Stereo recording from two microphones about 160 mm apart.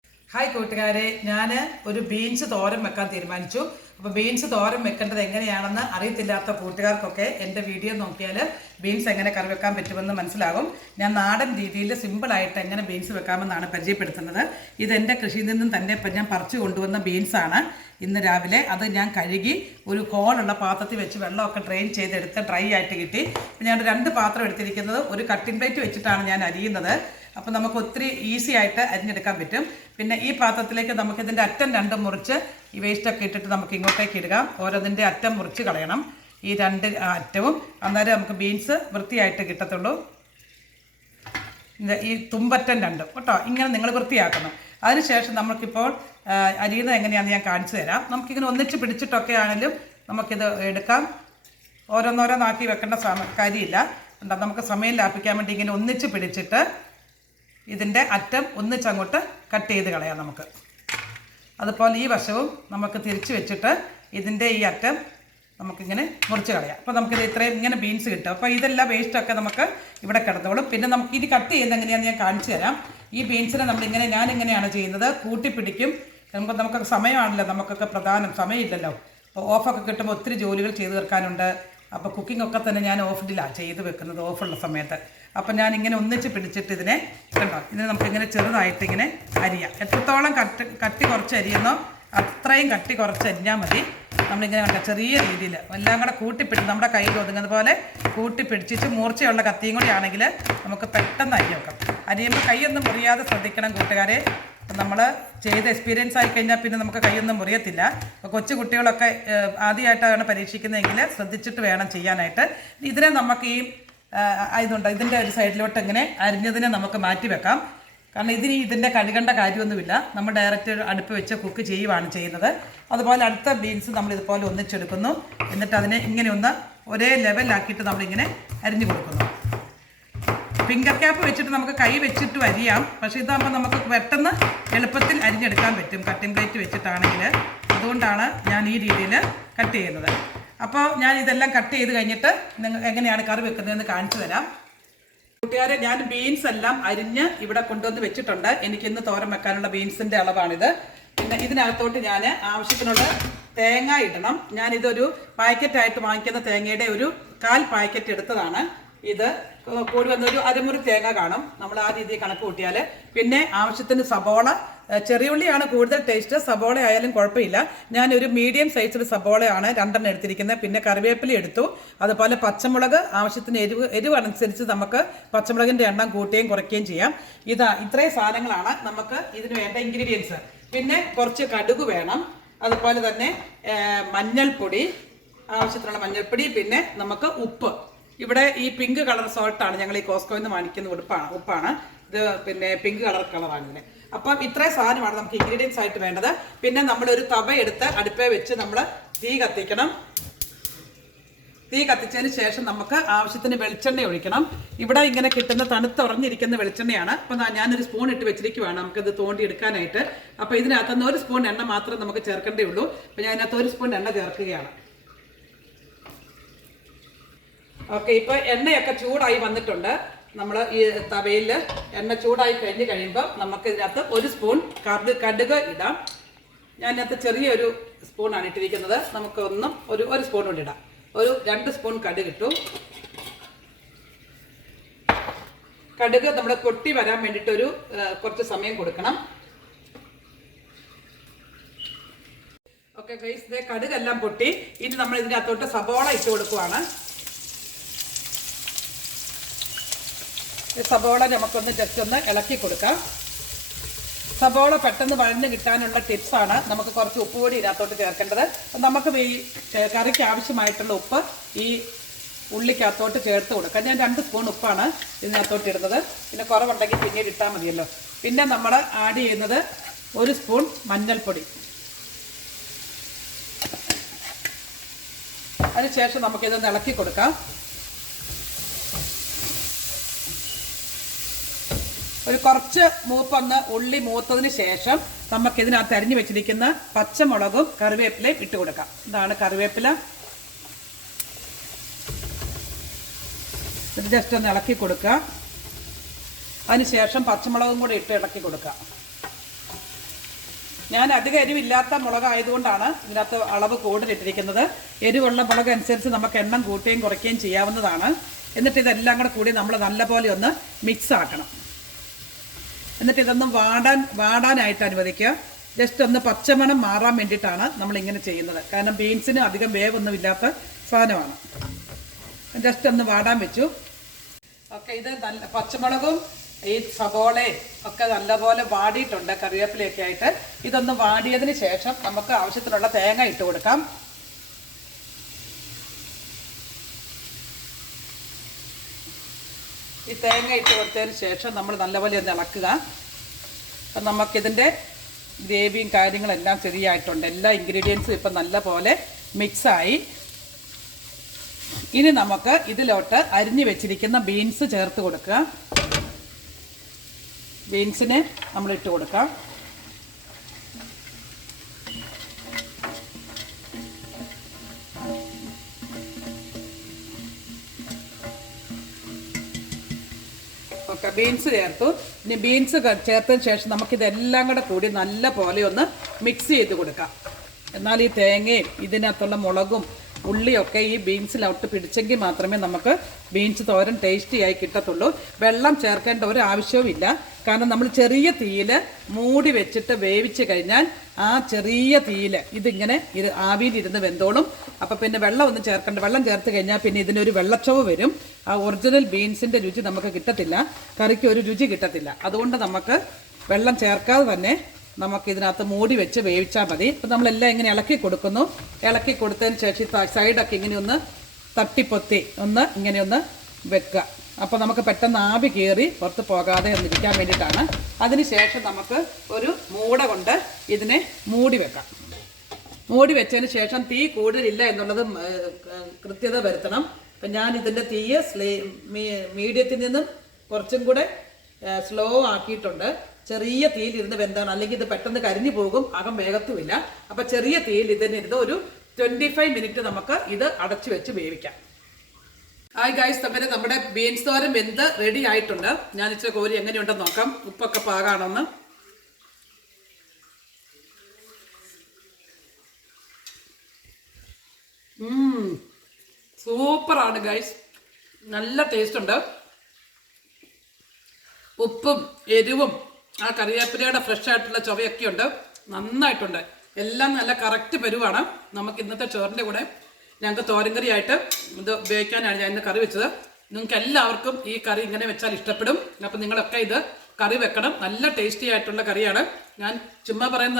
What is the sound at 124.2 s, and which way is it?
Speech, 15° left (ahead or behind).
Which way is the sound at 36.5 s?
25° left (ahead or behind).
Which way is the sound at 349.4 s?
45° right (ahead or behind).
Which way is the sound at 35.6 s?
10° left (ahead or behind).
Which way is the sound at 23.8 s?
15° left (ahead or behind).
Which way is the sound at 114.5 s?
5° left (ahead or behind).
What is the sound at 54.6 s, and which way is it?
A man's voice, 5° left (ahead or behind).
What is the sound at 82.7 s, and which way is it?
Speech, 30° left (ahead or behind).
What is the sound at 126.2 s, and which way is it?
A man's voice, 5° left (ahead or behind).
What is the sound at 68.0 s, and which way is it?
Speech, 10° left (ahead or behind).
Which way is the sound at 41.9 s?
5° left (ahead or behind).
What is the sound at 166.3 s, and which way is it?
A woman's voice, 15° left (ahead or behind).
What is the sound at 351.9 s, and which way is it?
Speech, 40° right (ahead or behind).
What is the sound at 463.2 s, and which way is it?
Speech, 5° left (ahead or behind).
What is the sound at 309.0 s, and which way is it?
Speech, 55° right (ahead or behind).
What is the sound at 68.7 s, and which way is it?
A woman's voice, 10° left (ahead or behind).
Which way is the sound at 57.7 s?
10° left (ahead or behind).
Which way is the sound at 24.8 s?
Centre (ahead or behind).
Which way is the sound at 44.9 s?
25° left (ahead or behind).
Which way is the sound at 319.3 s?
50° right (ahead or behind).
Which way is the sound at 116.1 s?
Centre (ahead or behind).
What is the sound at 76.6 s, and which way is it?
A woman's voice, 30° left (ahead or behind).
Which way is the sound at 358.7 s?
30° right (ahead or behind).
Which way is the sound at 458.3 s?
Centre (ahead or behind).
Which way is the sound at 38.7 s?
10° left (ahead or behind).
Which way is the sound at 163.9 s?
5° left (ahead or behind).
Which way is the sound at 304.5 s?
55° right (ahead or behind).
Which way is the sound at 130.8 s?
5° left (ahead or behind).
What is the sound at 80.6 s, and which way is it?
Speech, 30° left (ahead or behind).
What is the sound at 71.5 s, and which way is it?
A woman's voice, 35° left (ahead or behind).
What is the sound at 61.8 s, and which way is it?
Speech, 5° left (ahead or behind).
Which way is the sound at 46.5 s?
25° left (ahead or behind).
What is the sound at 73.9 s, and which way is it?
A woman's voice, 35° left (ahead or behind).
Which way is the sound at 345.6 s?
35° right (ahead or behind).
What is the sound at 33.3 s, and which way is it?
Speech, 20° left (ahead or behind).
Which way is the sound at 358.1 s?
40° right (ahead or behind).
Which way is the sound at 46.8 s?
10° left (ahead or behind).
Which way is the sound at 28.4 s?
10° left (ahead or behind).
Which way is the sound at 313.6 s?
50° right (ahead or behind).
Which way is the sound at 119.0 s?
5° left (ahead or behind).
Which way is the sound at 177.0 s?
35° left (ahead or behind).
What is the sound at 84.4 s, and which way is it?
A woman's voice, 5° left (ahead or behind).